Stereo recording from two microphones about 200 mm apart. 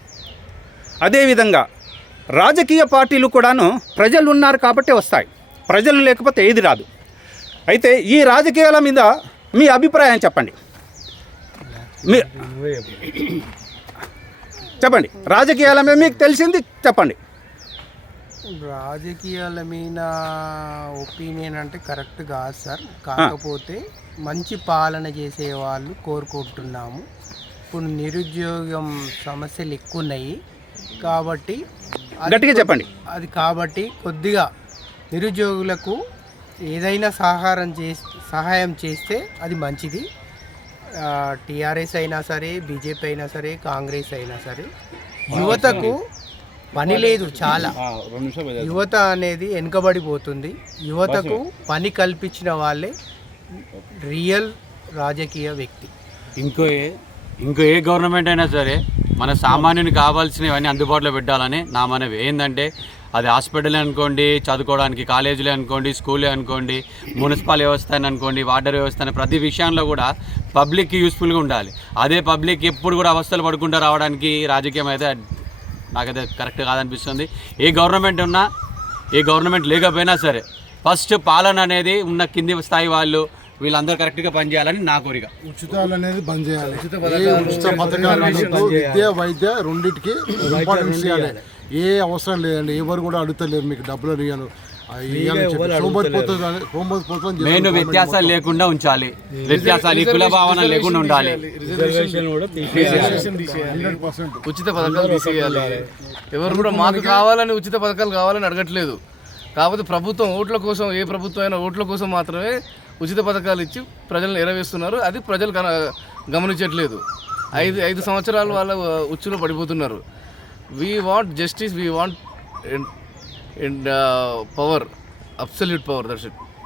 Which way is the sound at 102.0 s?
30° right (ahead or behind).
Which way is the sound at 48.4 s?
25° right (ahead or behind).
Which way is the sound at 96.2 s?
Centre (ahead or behind).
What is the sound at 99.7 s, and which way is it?
A man's voice, 20° right (ahead or behind).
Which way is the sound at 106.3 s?
5° left (ahead or behind).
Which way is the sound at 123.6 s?
Centre (ahead or behind).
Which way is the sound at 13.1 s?
25° right (ahead or behind).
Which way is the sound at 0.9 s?
Centre (ahead or behind).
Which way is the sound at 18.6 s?
5° right (ahead or behind).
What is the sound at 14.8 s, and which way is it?
Speech, centre (ahead or behind).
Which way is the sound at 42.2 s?
Centre (ahead or behind).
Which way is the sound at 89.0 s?
Centre (ahead or behind).